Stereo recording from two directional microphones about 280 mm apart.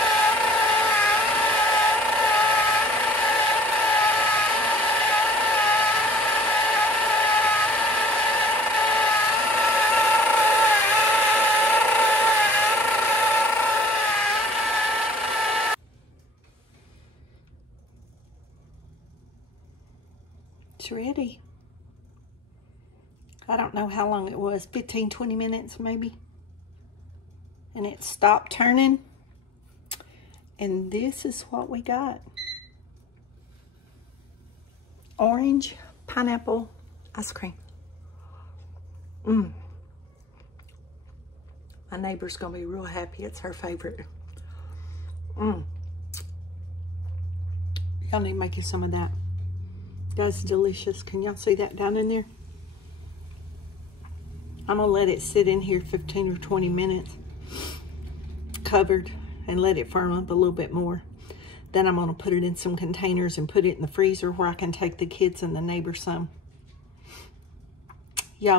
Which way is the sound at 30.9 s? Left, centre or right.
Centre.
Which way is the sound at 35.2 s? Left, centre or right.
Centre.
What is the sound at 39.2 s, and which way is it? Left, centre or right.
Gasp, centre.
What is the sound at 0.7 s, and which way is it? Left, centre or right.
Vehicle, centre.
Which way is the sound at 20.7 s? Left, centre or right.
Centre.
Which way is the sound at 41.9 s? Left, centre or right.
Centre.